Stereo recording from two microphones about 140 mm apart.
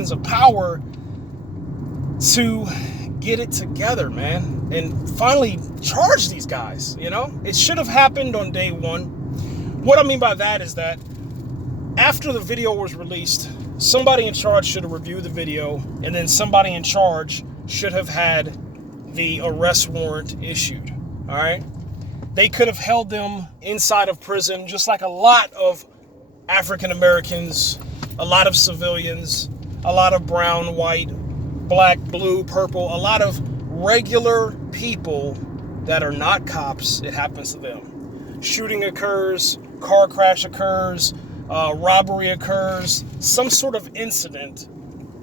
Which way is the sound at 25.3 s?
25° right (ahead or behind).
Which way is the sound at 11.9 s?
25° right (ahead or behind).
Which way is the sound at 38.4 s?
25° right (ahead or behind).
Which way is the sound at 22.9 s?
55° right (ahead or behind).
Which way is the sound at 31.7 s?
35° right (ahead or behind).